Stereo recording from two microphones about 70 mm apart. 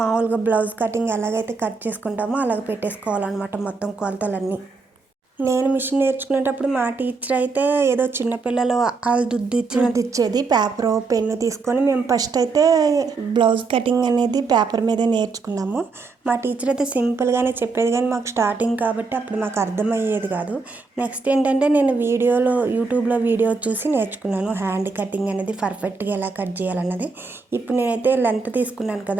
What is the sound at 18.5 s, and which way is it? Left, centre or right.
Speech, right.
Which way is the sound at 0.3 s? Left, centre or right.
Right.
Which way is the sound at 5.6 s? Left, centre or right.
Right.